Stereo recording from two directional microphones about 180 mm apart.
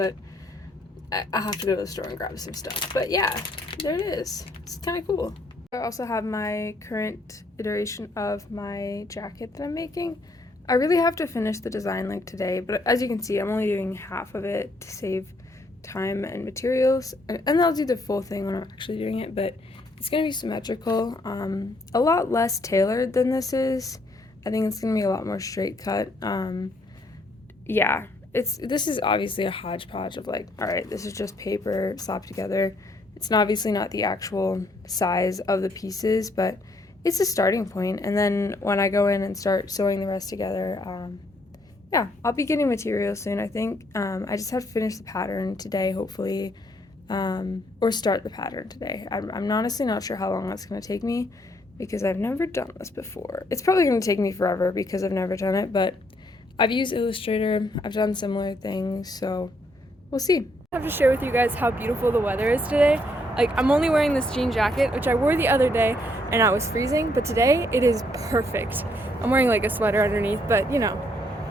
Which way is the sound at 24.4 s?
20° left (ahead or behind).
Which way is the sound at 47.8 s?
25° left (ahead or behind).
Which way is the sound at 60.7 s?
10° right (ahead or behind).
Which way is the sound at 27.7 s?
15° left (ahead or behind).